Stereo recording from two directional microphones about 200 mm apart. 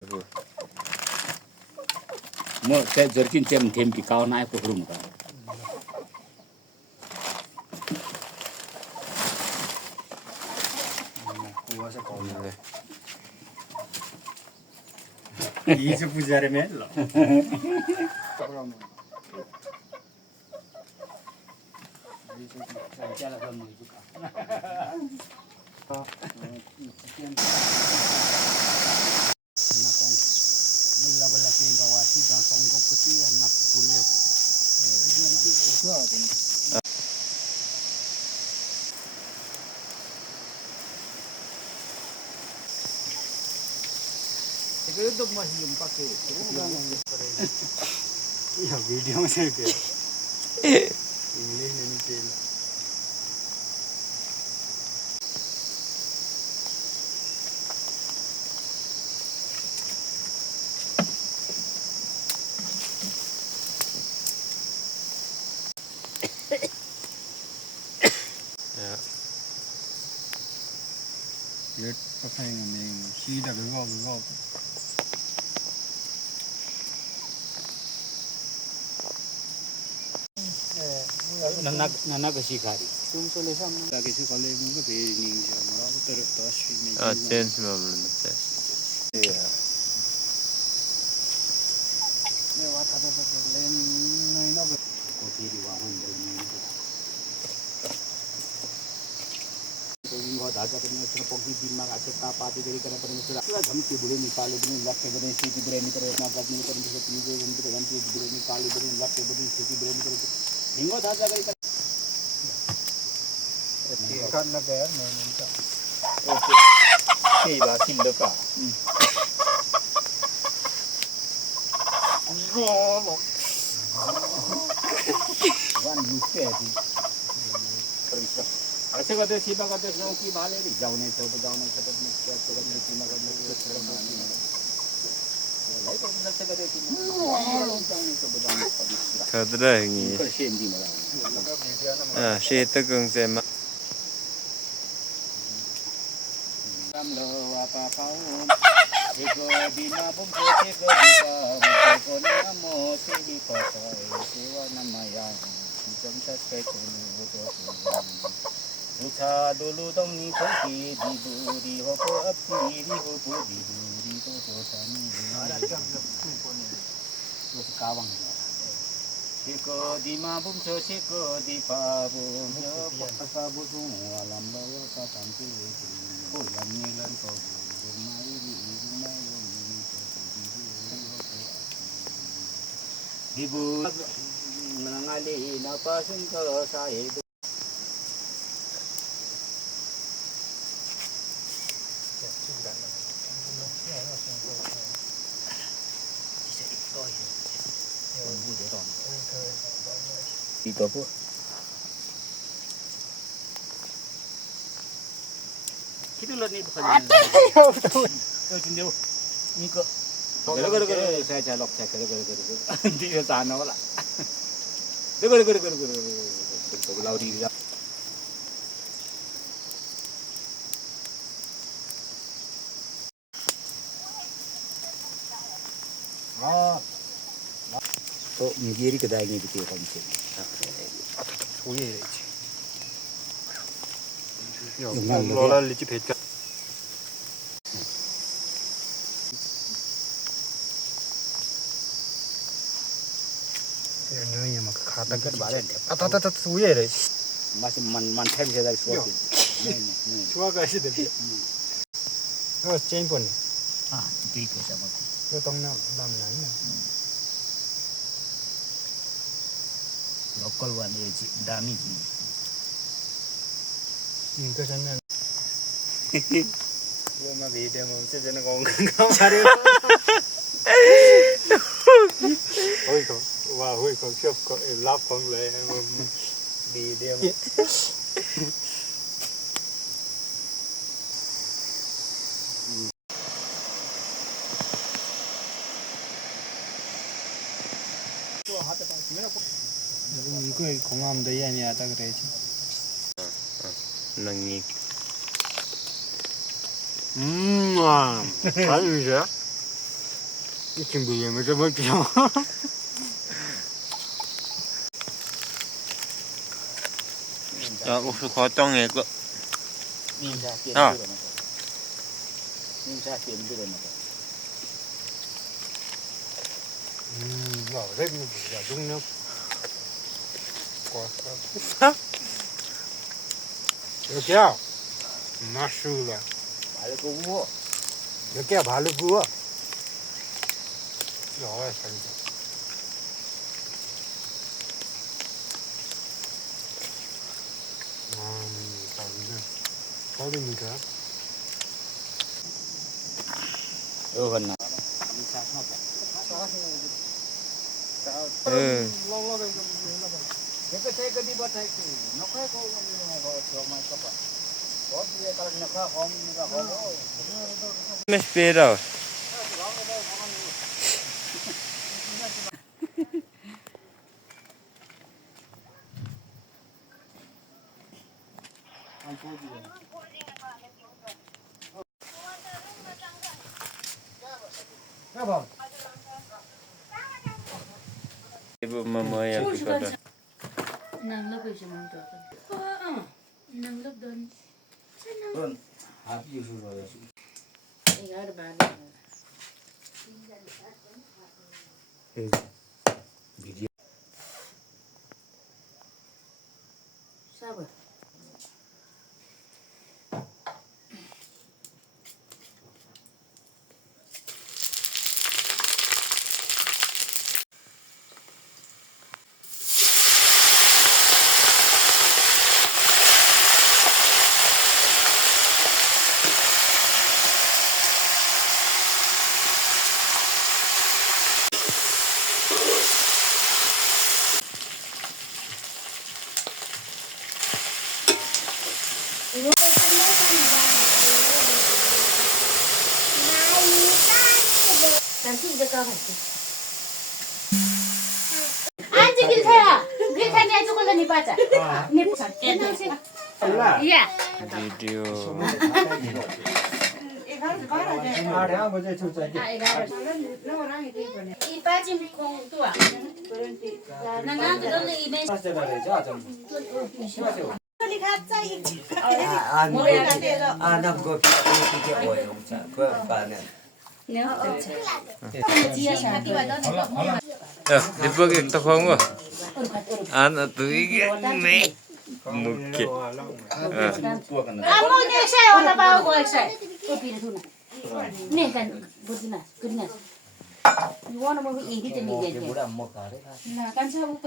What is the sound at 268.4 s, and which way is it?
Cricket, 55° left (ahead or behind).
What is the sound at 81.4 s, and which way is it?
Cricket, 30° right (ahead or behind).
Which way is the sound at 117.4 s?
10° left (ahead or behind).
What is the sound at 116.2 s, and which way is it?
Chicken, 5° left (ahead or behind).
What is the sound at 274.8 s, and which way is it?
Speech, 30° left (ahead or behind).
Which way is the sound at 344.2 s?
25° right (ahead or behind).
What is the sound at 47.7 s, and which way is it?
Cricket, centre (ahead or behind).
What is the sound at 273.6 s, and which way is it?
Cricket, 10° left (ahead or behind).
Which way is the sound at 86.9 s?
Centre (ahead or behind).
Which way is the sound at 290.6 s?
40° right (ahead or behind).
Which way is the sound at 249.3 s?
Centre (ahead or behind).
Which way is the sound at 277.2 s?
15° right (ahead or behind).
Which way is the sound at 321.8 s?
10° left (ahead or behind).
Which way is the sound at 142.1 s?
5° right (ahead or behind).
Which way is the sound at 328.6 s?
5° left (ahead or behind).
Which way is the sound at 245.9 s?
Centre (ahead or behind).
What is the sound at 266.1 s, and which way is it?
Speech, 35° left (ahead or behind).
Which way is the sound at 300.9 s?
Centre (ahead or behind).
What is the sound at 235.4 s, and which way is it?
Cricket, 5° left (ahead or behind).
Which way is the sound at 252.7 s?
25° right (ahead or behind).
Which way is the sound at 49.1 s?
10° left (ahead or behind).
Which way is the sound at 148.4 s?
Centre (ahead or behind).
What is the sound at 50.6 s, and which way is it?
Speech, 5° right (ahead or behind).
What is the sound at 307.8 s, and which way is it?
Cricket, centre (ahead or behind).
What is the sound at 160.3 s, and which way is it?
Fowl, centre (ahead or behind).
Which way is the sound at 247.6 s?
10° left (ahead or behind).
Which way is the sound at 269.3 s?
Centre (ahead or behind).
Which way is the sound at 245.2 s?
20° left (ahead or behind).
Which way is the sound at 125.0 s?
Centre (ahead or behind).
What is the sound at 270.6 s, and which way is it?
Speech, centre (ahead or behind).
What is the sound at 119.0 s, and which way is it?
Fowl, 5° left (ahead or behind).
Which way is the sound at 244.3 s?
Centre (ahead or behind).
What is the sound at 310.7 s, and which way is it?
Cricket, centre (ahead or behind).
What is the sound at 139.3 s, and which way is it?
Fowl, centre (ahead or behind).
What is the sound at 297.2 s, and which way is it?
Cricket, 5° left (ahead or behind).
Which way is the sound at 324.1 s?
5° left (ahead or behind).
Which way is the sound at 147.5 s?
40° left (ahead or behind).